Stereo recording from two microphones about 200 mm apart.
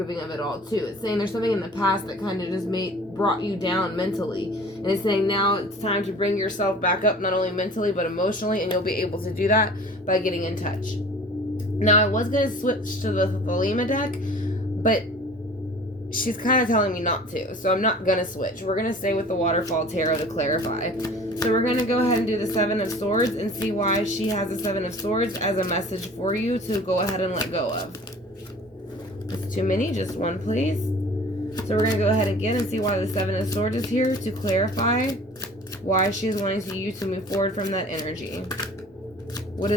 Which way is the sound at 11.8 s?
35° left (ahead or behind).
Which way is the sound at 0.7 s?
15° left (ahead or behind).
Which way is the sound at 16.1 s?
45° left (ahead or behind).